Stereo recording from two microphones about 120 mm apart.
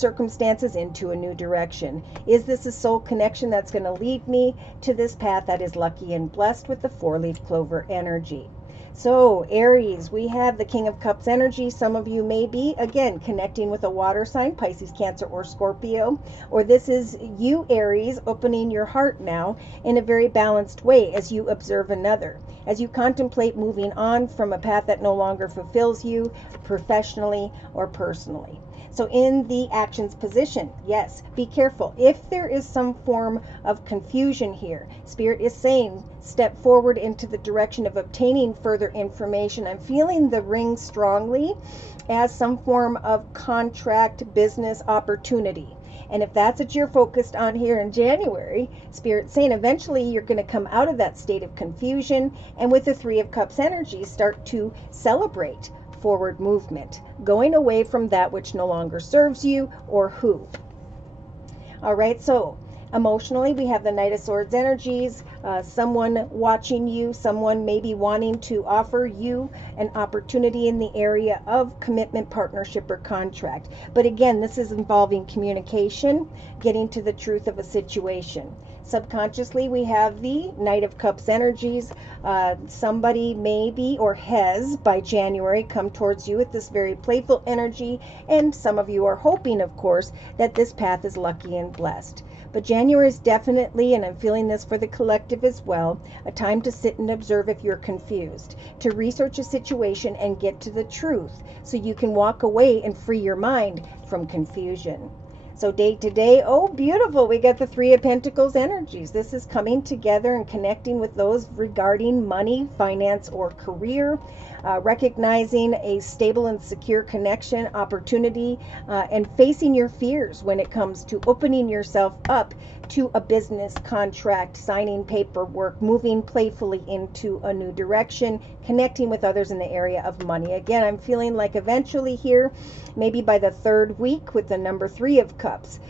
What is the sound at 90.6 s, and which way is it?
A woman's voice, 30° right (ahead or behind).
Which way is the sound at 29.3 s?
30° right (ahead or behind).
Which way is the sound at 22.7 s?
30° right (ahead or behind).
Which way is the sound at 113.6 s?
30° right (ahead or behind).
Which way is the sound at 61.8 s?
25° right (ahead or behind).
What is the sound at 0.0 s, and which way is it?
A woman's voice, 30° right (ahead or behind).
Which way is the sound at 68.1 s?
25° right (ahead or behind).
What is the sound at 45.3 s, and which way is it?
A woman's voice, 25° right (ahead or behind).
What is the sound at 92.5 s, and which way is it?
A woman's voice, 30° right (ahead or behind).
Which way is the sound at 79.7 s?
25° right (ahead or behind).